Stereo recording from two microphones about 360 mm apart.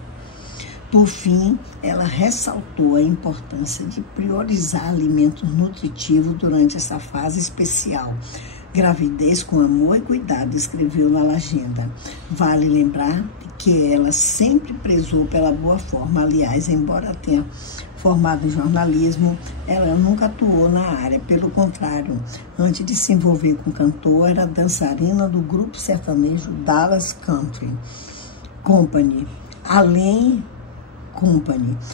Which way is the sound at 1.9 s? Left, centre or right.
Centre.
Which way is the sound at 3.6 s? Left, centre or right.
Centre.